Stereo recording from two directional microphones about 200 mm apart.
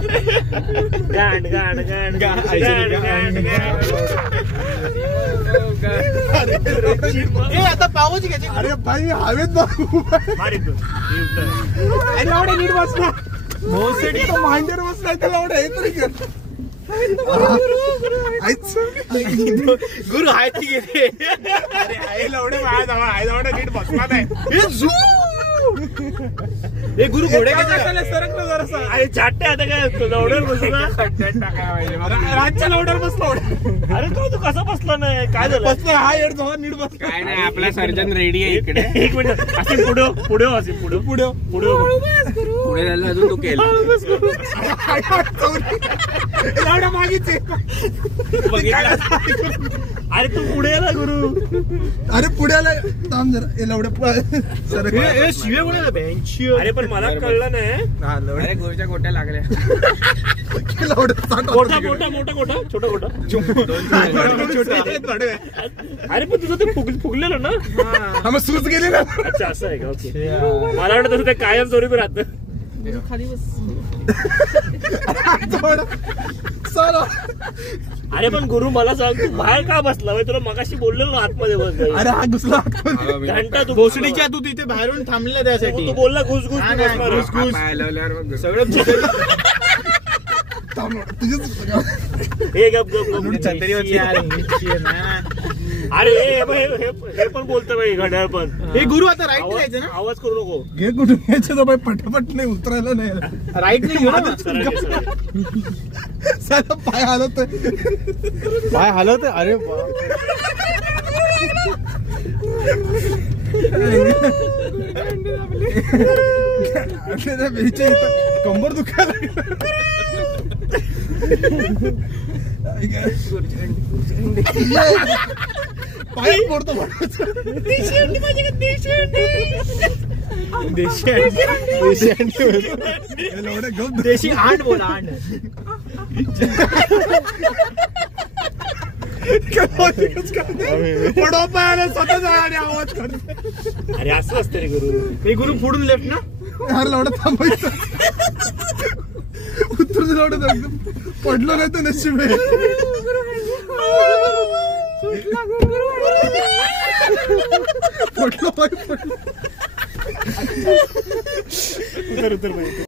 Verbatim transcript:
गांड गांड गांड गांड ए आता पावच घ्यायची. अरे भाई हवेत बाबू मारी तू अरे एवढे नीट बसला मोसेडी तो मांडीवर बसलाय त्याला एवढं हे तरी कर. गुरु हाय ती गेले. अरे आई एवढे माझ्या जवळ आई एवढे नीट बसला नाही. हे झू ए गुरु घोडे काय टाकायला सरकलं जरासा. अरे चाटते आता काय लवडर बसला रातच्या लवडर बसला. अरे तू तू कसं बसला नाही काय झालं बसला हा एड जवळ नीट बस. काय नाही आपला सर्जन रेडी आहे इकडे. एक मिनिट असे पुढे पुढे असे पुढे पुढे पुढे पुढे झालं अजून तू केलं एवढा मागेचे. अरे तू पुढे आला गुरु. अरे पुढे आला थांब जरा एवढ्या शिवे कोणाला बेंच. अरे पण मला कळलं नाही गोळच्या गोट्या लागल्या. मोठा मोठा मोठा गोटा छोटा गोटा. अरे पण तुझं ते फुगलेलं ना मग सूज गेली ना. अच्छा असं आहे का. ओके मला वाटतं तसं ते कायम स्वरूपी राहतं खाली बस. अरे पण गुरु मला सांग तू बाहेर का बसला. तुला मगाशी बोललेलो आतमध्ये बस. अरे हा घुसला घंटा तू भोसडीच्या तू तिथे बाहेरून थांबले त्यासाठी. तू बोलला घुस घुस सगळं हे गप गप छत्री. अरे हे पण बोलतो भाई घड्याळ पण. हे गुरु आता राईट घ्यायचं ना. आवाज करू नको. घे कुठून घ्यायचं तर भाई पटापट नाही उतरायला नाही. राईट नाही साला पाय हलत पाय हलत. अरे कंबर दुखायला. पाय पडतो देशी अंडी माझी देशी अंडी देशी अंडी देशी आंड बोला आंड. आवाज करतो. अरे असं असतं रे गुरु. हे गुरु पुढून लेफ्ट ना. अरे लवडं थांबायचं उत्तर लवडं एकदम पडलो नाही तर नशीब आहे. पडलो पडलो उतर उतर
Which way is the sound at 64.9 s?
Centre (ahead or behind).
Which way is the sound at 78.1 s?
25° left (ahead or behind).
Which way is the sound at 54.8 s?
55° left (ahead or behind).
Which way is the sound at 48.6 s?
10° left (ahead or behind).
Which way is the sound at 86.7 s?
30° left (ahead or behind).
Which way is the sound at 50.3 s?
15° left (ahead or behind).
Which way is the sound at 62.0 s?
35° left (ahead or behind).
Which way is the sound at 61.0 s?
10° right (ahead or behind).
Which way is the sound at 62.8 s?
10° left (ahead or behind).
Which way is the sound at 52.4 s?
15° right (ahead or behind).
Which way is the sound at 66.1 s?
15° left (ahead or behind).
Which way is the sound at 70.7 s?
5° left (ahead or behind).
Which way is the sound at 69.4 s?
15° left (ahead or behind).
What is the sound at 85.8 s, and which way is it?
A man's voice, 30° right (ahead or behind).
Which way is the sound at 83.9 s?
55° left (ahead or behind).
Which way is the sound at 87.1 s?
15° left (ahead or behind).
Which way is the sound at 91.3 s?
25° right (ahead or behind).